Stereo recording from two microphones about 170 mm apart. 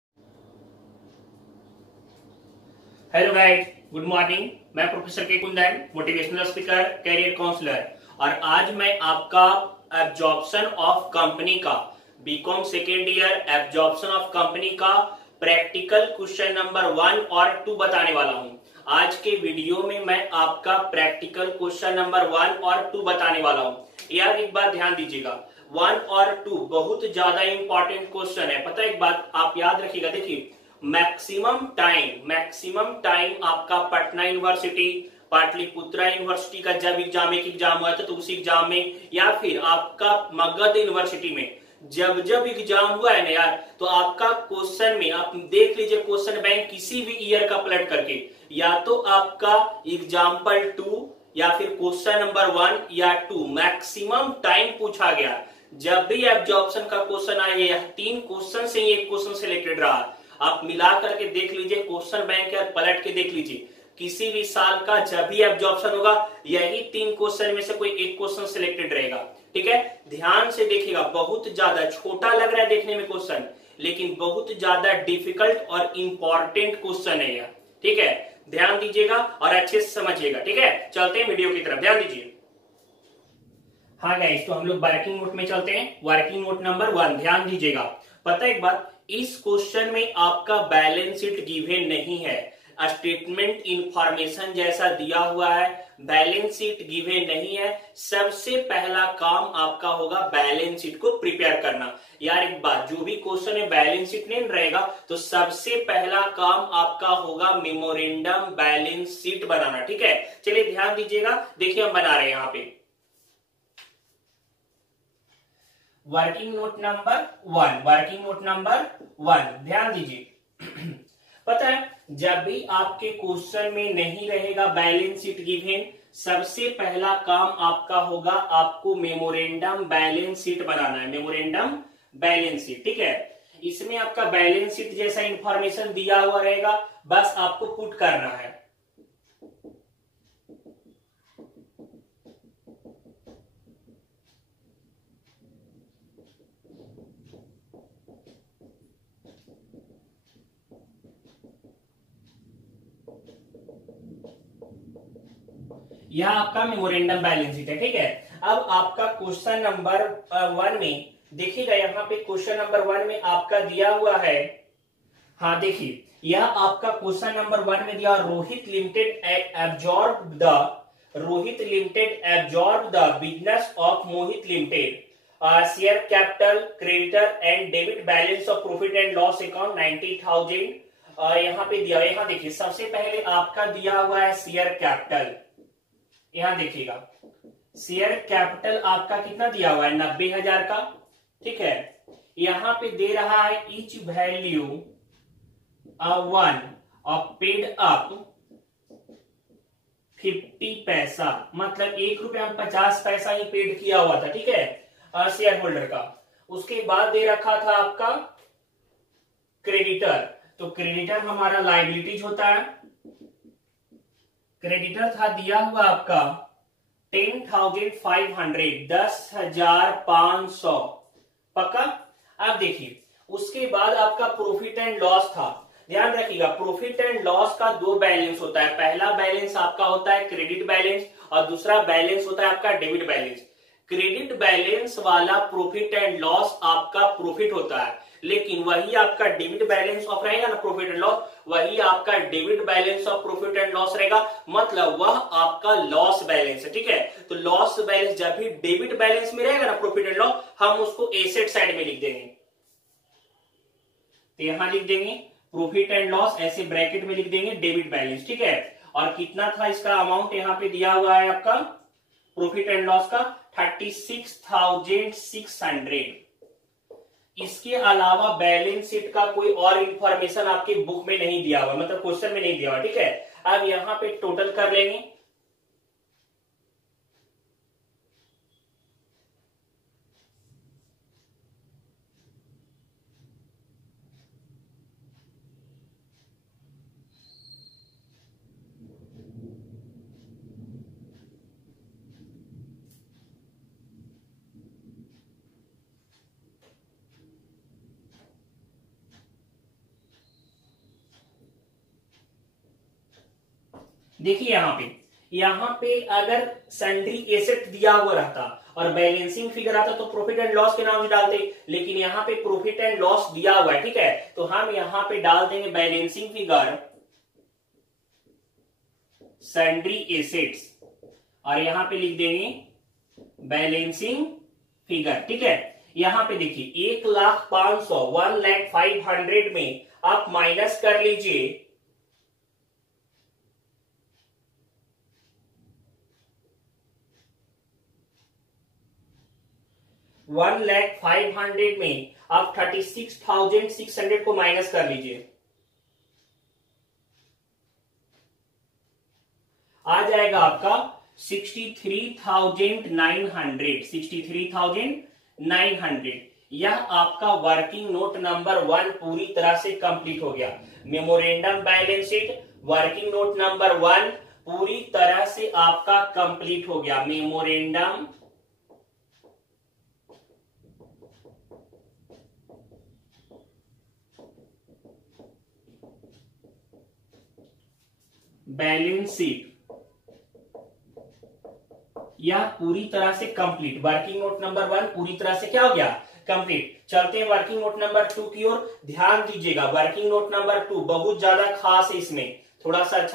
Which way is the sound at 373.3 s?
5° left (ahead or behind).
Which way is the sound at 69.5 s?
Centre (ahead or behind).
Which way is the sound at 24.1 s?
5° right (ahead or behind).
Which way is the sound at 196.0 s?
15° right (ahead or behind).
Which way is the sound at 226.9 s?
10° right (ahead or behind).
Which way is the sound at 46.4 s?
Centre (ahead or behind).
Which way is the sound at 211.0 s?
15° right (ahead or behind).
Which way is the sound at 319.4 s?
10° right (ahead or behind).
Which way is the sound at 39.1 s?
Centre (ahead or behind).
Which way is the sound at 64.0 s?
Centre (ahead or behind).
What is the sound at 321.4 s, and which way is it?
Speech, 10° right (ahead or behind).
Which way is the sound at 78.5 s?
Centre (ahead or behind).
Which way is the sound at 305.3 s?
15° right (ahead or behind).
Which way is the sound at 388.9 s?
25° right (ahead or behind).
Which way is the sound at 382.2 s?
5° right (ahead or behind).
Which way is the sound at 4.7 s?
Centre (ahead or behind).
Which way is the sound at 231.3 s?
10° right (ahead or behind).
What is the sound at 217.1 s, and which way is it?
Speech, 15° right (ahead or behind).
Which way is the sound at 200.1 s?
15° right (ahead or behind).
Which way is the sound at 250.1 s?
Centre (ahead or behind).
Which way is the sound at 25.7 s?
Centre (ahead or behind).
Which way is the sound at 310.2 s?
15° right (ahead or behind).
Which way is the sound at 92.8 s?
Centre (ahead or behind).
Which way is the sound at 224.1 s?
15° right (ahead or behind).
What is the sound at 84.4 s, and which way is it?
Speech, 10° left (ahead or behind).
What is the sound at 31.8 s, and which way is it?
A man's voice, centre (ahead or behind).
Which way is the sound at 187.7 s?
15° right (ahead or behind).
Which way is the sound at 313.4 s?
15° right (ahead or behind).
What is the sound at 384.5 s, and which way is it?
Speech, 20° right (ahead or behind).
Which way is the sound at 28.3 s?
Centre (ahead or behind).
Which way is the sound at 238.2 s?
Centre (ahead or behind).